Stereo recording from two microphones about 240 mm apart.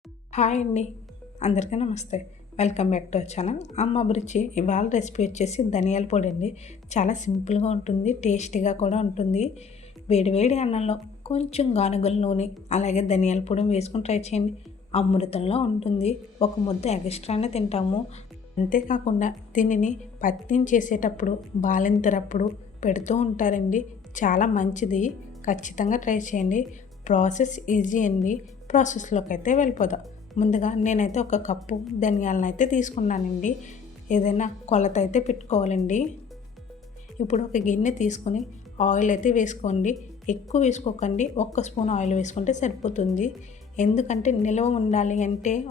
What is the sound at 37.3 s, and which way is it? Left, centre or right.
A woman's voice, left.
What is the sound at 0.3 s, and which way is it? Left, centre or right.
A woman's voice, left.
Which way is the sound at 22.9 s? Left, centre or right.
Left.